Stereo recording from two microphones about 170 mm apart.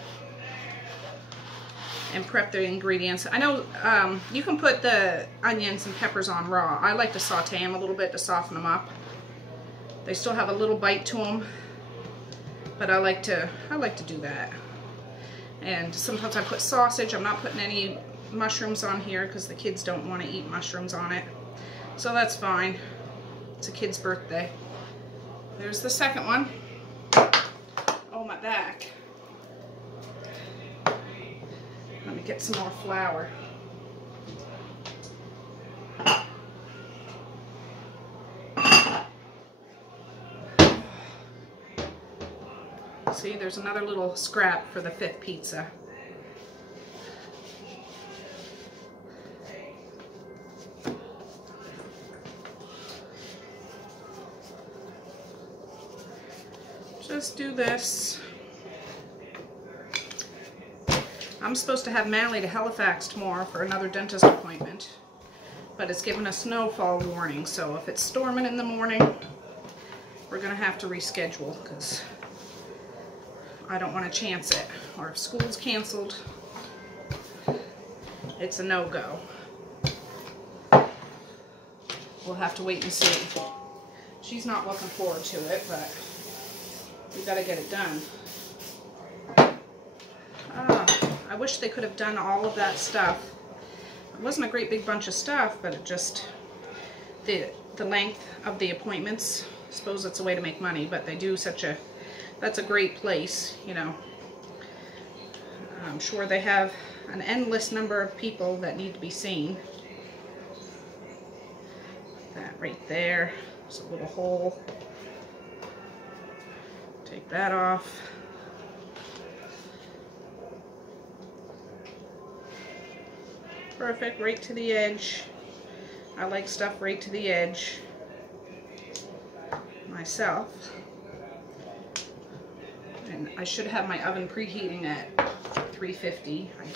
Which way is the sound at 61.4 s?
Centre (ahead or behind).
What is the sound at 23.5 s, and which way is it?
Speech, centre (ahead or behind).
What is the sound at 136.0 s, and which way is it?
Speech, 10° left (ahead or behind).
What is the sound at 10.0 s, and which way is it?
Speech, 5° right (ahead or behind).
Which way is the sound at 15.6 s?
Centre (ahead or behind).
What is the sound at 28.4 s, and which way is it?
A woman's voice, 5° left (ahead or behind).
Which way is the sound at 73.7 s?
Centre (ahead or behind).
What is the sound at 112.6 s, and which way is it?
A woman's voice, 5° left (ahead or behind).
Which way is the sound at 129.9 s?
Centre (ahead or behind).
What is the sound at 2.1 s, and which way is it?
Speech, 5° right (ahead or behind).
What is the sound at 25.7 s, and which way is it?
Speech, centre (ahead or behind).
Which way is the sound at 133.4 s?
Centre (ahead or behind).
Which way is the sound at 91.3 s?
Centre (ahead or behind).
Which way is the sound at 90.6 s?
5° left (ahead or behind).